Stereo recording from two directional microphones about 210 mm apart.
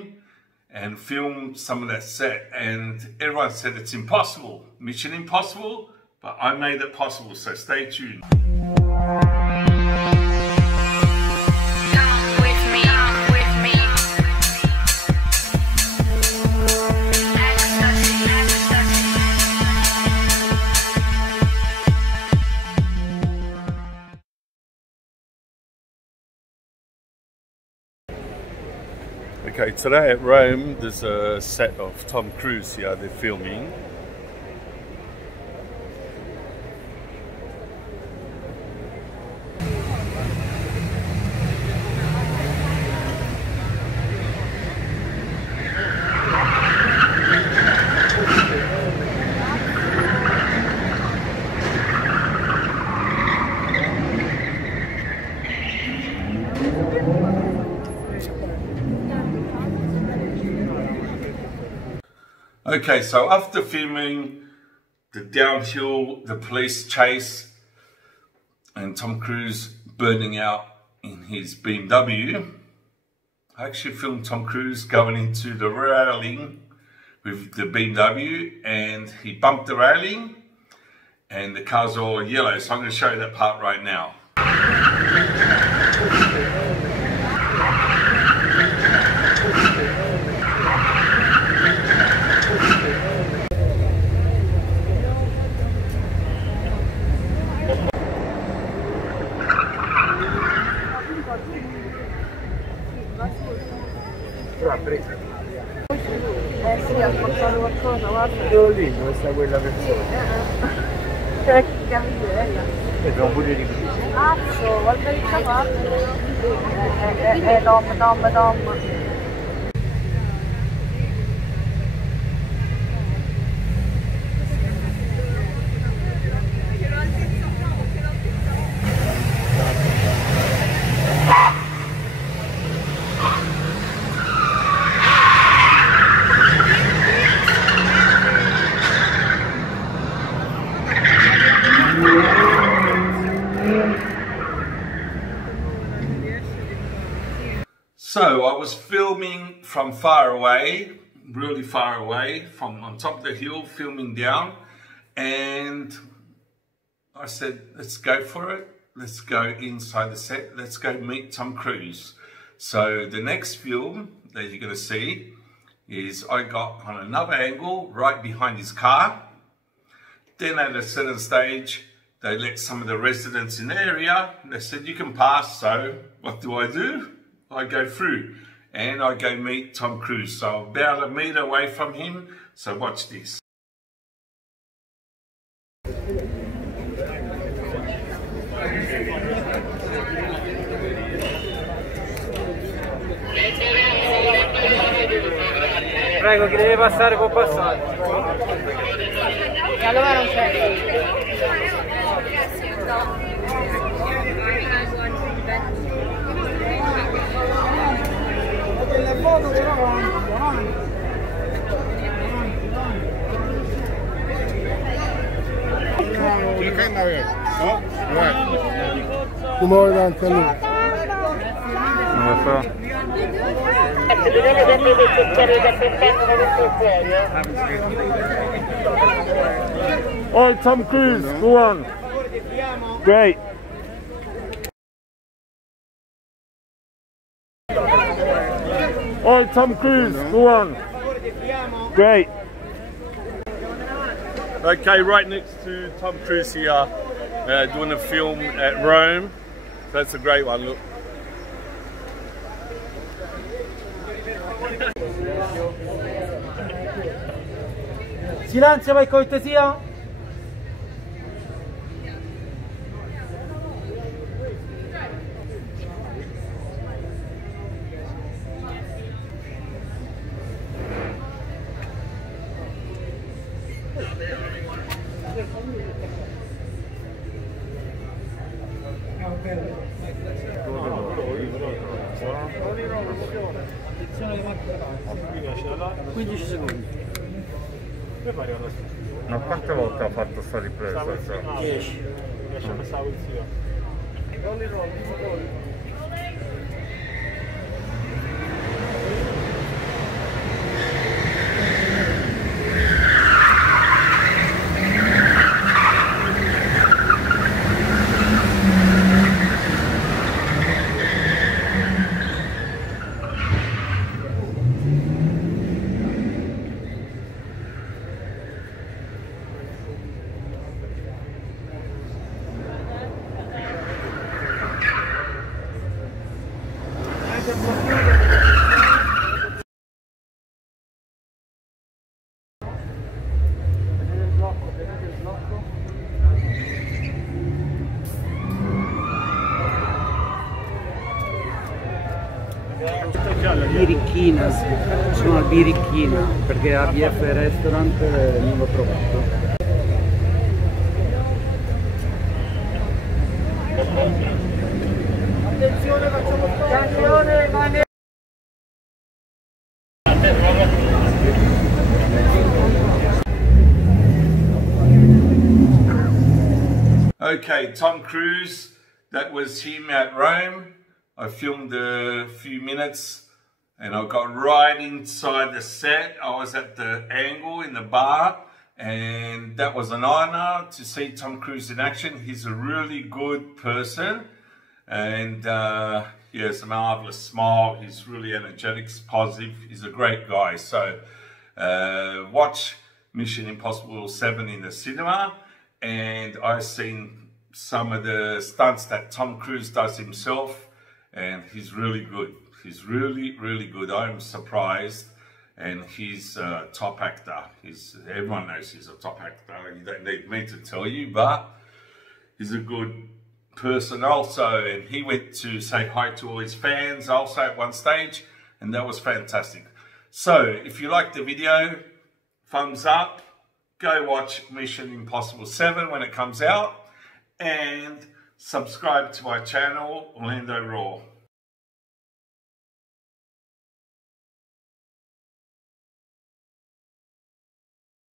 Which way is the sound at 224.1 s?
45° left (ahead or behind).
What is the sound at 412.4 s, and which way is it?
Speech, centre (ahead or behind).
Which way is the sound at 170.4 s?
5° left (ahead or behind).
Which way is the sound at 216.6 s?
45° left (ahead or behind).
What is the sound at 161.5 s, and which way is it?
Speech, centre (ahead or behind).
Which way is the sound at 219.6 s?
15° left (ahead or behind).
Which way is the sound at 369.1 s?
Centre (ahead or behind).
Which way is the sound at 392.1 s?
Centre (ahead or behind).